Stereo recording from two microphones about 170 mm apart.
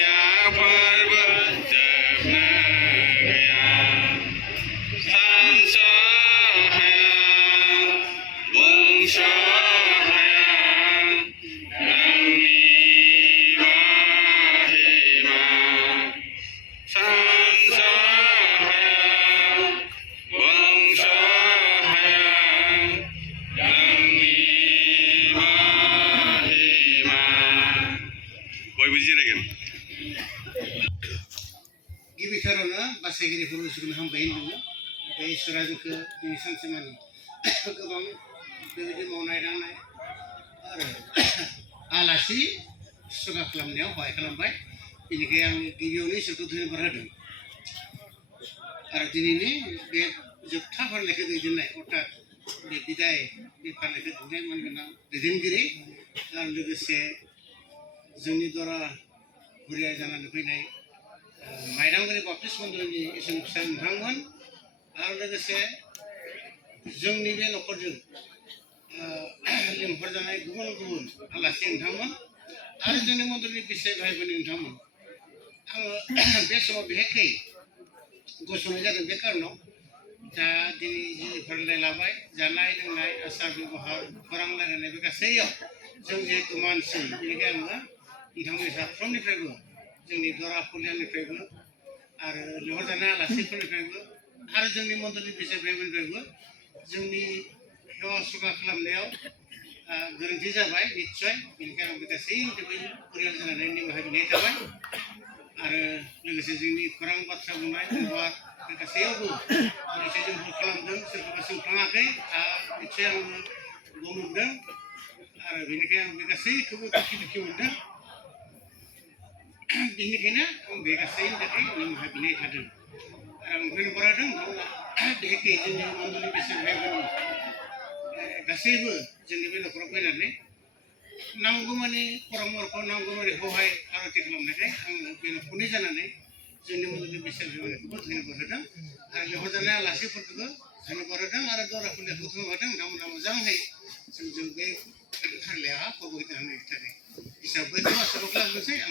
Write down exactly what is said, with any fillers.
बासायगिरि फरायसाफोरनो हामबाय होनदों बे इसोरा जोंखौ दिनै सानसेमानि गोबां बेबायदि मावनाय दांनाय आरो आलासि सुगा खालामनायाव हहाय खालामबाय बेनिखाय आं गिबियावनो इसोरखौ धन्यबाद होदों आरो दिनैनि बे जोबथा फारिलाइखौ दैदेननाय अर्थात बे बिदाय बे फारिलाइखौ दैदेननाय मानगोनां दैदेनगिरि आरो लोगोसे जोंनि दरा बुरिया जानानै फैनाय माइदांगुरि बाप्टिस्ट मन्दिरनि इसोरनि फिसा नोंथांमोन आरो लोगोसे जोंनि बे न'खरजों लिंहरजानाय गुबुन गुबुन आलासि नोंथांमोन आरो जोंनि मन्दिरनि बिसाय भाइफोरनि नोंथांमोन आङो बे समाव बेहाय गसंनाय जादों बे कारनाव दा दिनै जि फारिलाइ लाबाय जानाय लोंनाय आसार बेबहार खौरां रायलायनाय बे गासैयाव जों जिहेतु मानसि बेनिखाय आङो नोंथांमोननि साफ्रोमनिफ्रायबो जोंनि दरा फलियानिफ्रायबो आरो लिंहरजानाय आलासिफोरनिफ्रायबो आरो जोंनि मन्दिरनि बिसाय भाइफोरनिफ्रायबो जोंनि हेवा सुगा खालामनायाव गोरोन्थि जाबाय निस्सय बेनिखायनो आं बे गासैनिफ्रायबो परियाल जानानै निमाहा बिनाय थाबाय आरो लोगोसे जोंनि खौरां बाथ्रा बुंनाय बेबहार बे गासैयावबो निस्सय जों भुल खालामदों सोरखौबा सोंफ्लाङाखै निस्सय आङो गम मोनदों आरो बेनिखाय आं बे गासैखौबो दुखि दुखि मोनदों बेनिखायनो आं बे गासैनि थाखाय निमाहा बिनाय थादों आरो आं धन्यबाद होदों बेहाय जोंनि मन्दिरनि बिसाय भाइफोरनि गासैबो जोंनि बे न'खराव फैनानै नांगौमानि परामर्श नांगौमानि हहाय खारथि खालामनायखाय आं बे न'खरनि जानानै जोंनि मन्दिरनि बिसाय भाइफोरखौबो धन्यबाद होदों आरो लिंहरजानाय आलासिफोरखौबो धन्यबाद होदों आरो दरा फुलियाखौ धन्यबाद होदों नोंथांमोना मोजाङै जोंजों बे फारिलाइया फबोबाय थानायनि थाखाय हिसाबै आसाराव खालामनोसै।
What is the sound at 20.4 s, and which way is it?
Chant, 35° right (ahead or behind).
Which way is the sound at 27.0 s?
15° right (ahead or behind).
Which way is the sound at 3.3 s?
10° right (ahead or behind).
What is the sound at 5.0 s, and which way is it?
Male singing, centre (ahead or behind).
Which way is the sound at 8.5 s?
5° left (ahead or behind).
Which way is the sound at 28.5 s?
10° right (ahead or behind).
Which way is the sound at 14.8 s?
25° right (ahead or behind).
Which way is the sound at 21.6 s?
35° right (ahead or behind).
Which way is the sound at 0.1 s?
30° right (ahead or behind).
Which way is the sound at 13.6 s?
15° right (ahead or behind).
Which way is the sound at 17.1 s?
35° right (ahead or behind).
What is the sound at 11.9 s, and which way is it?
Chant, 15° right (ahead or behind).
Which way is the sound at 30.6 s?
5° right (ahead or behind).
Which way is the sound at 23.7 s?
35° right (ahead or behind).